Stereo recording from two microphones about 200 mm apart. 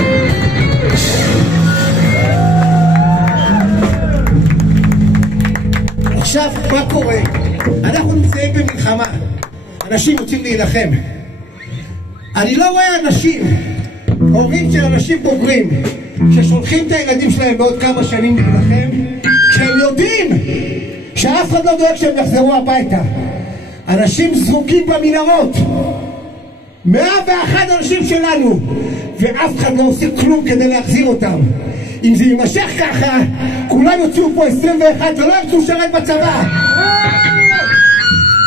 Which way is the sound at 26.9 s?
55° left (ahead or behind).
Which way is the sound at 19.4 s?
55° left (ahead or behind).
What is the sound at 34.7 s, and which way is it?
Music, 55° left (ahead or behind).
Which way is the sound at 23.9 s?
55° left (ahead or behind).